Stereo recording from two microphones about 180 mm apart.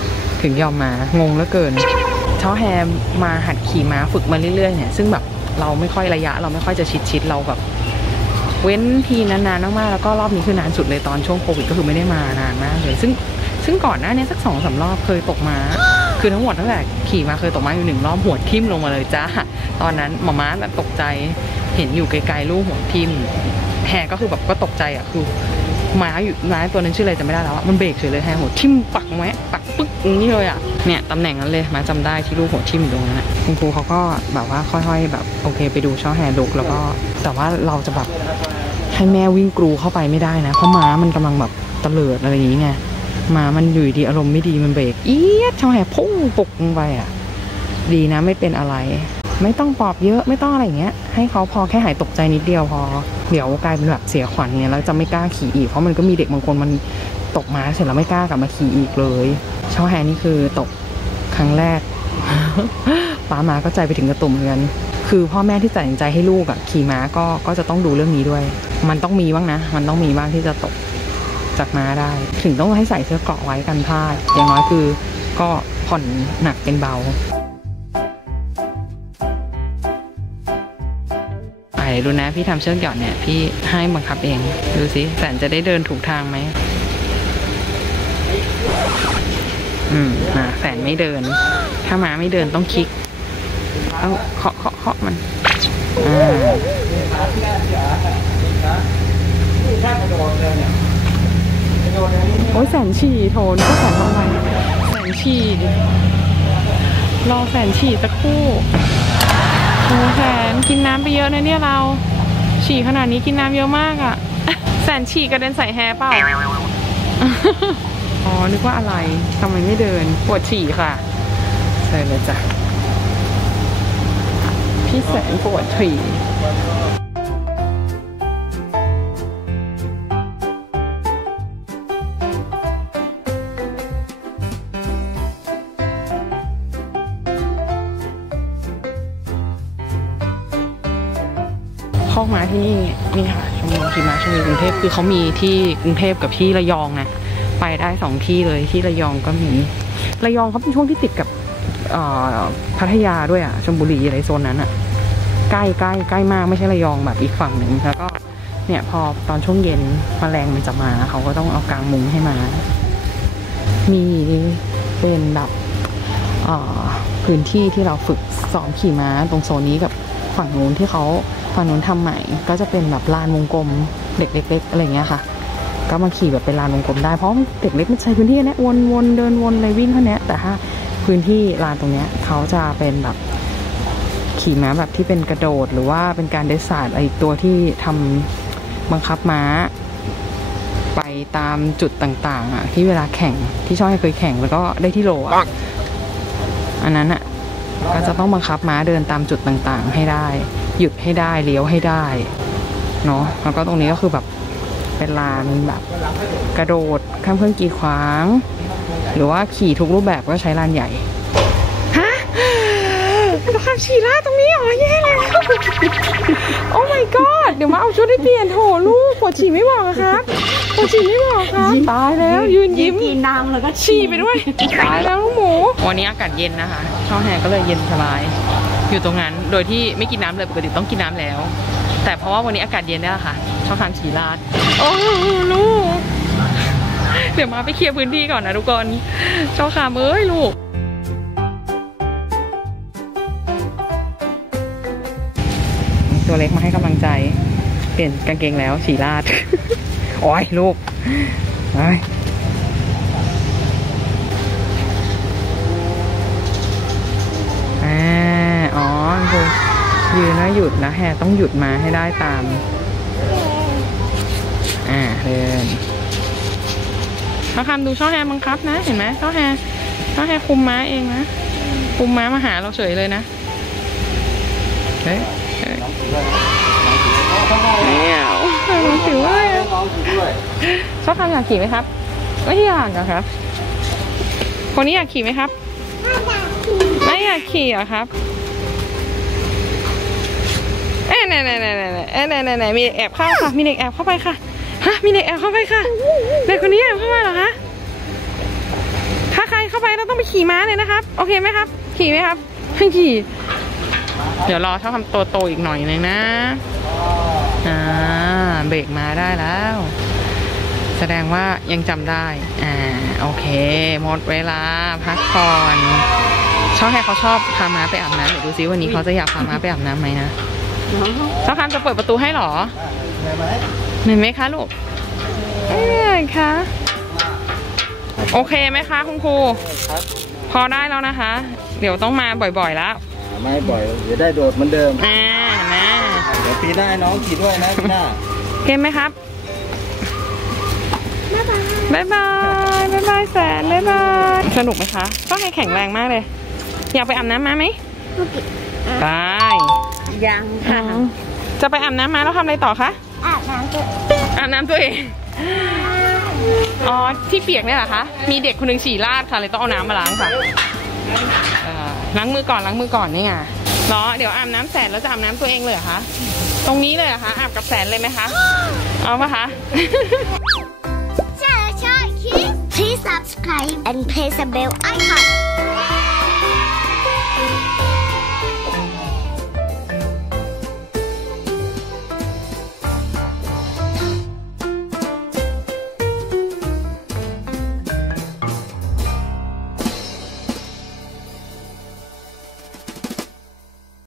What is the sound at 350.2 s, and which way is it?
Speech, 70° right (ahead or behind).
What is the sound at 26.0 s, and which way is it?
Speech, 10° left (ahead or behind).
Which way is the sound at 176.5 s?
20° left (ahead or behind).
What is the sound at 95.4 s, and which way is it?
Speech, 5° left (ahead or behind).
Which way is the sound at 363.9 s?
15° left (ahead or behind).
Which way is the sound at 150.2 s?
15° left (ahead or behind).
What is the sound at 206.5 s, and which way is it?
A woman's voice, 15° left (ahead or behind).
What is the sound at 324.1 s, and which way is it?
Speech, centre (ahead or behind).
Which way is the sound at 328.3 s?
Centre (ahead or behind).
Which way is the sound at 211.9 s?
5° left (ahead or behind).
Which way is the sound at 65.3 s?
5° left (ahead or behind).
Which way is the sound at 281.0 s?
20° right (ahead or behind).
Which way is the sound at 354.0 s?
5° right (ahead or behind).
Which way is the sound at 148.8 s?
10° left (ahead or behind).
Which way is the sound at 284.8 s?
Centre (ahead or behind).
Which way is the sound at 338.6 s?
10° right (ahead or behind).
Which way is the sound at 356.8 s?
5° left (ahead or behind).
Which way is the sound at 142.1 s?
15° left (ahead or behind).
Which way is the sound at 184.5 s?
15° left (ahead or behind).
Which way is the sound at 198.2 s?
5° left (ahead or behind).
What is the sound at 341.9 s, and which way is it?
Speech, 5° right (ahead or behind).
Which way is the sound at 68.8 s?
5° left (ahead or behind).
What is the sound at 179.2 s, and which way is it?
Speech, 15° left (ahead or behind).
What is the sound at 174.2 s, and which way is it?
Speech, 20° left (ahead or behind).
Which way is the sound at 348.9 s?
5° right (ahead or behind).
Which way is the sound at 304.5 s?
Centre (ahead or behind).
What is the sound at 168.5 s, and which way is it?
Speech, 25° left (ahead or behind).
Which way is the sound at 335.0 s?
10° right (ahead or behind).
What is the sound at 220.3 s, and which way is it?
Speech, centre (ahead or behind).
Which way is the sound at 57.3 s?
5° left (ahead or behind).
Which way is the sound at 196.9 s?
5° left (ahead or behind).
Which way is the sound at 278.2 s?
5° left (ahead or behind).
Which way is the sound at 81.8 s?
5° left (ahead or behind).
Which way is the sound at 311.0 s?
5° right (ahead or behind).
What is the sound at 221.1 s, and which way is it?
Speech, 25° left (ahead or behind).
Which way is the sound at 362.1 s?
10° right (ahead or behind).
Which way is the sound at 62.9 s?
5° left (ahead or behind).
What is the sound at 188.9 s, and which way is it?
A woman's voice, 10° left (ahead or behind).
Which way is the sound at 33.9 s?
10° left (ahead or behind).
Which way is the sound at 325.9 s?
5° left (ahead or behind).